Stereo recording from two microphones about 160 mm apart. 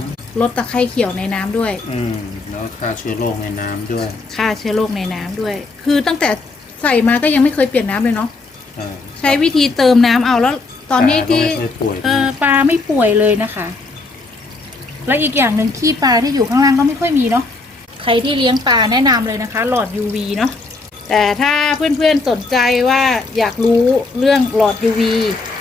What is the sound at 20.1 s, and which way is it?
Speech, centre (ahead or behind).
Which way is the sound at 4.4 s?
Centre (ahead or behind).